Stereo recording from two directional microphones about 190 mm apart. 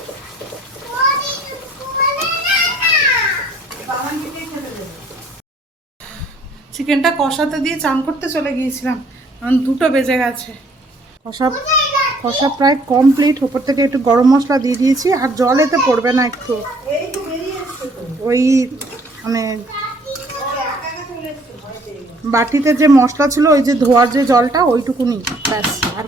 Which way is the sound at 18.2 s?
15° right (ahead or behind).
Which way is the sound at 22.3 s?
15° right (ahead or behind).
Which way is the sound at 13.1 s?
20° right (ahead or behind).